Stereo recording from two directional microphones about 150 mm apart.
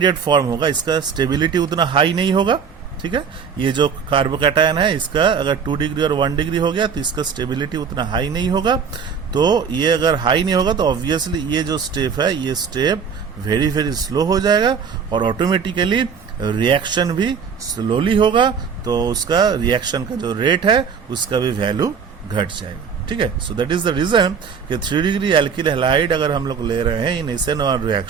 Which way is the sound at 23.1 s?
35° right (ahead or behind).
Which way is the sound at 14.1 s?
25° right (ahead or behind).